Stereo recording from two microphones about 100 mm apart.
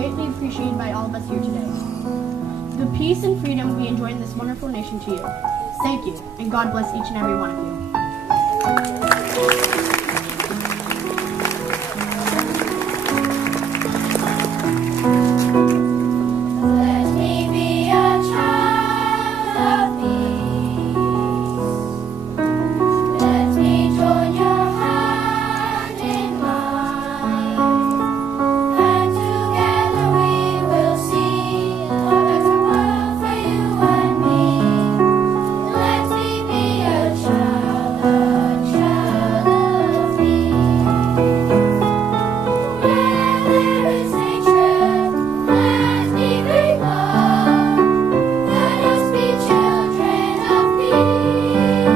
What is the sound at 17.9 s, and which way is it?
Music, 5° right (ahead or behind).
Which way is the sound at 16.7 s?
Centre (ahead or behind).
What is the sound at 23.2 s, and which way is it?
Music, 5° right (ahead or behind).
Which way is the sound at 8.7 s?
30° left (ahead or behind).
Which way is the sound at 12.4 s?
25° left (ahead or behind).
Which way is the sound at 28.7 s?
5° right (ahead or behind).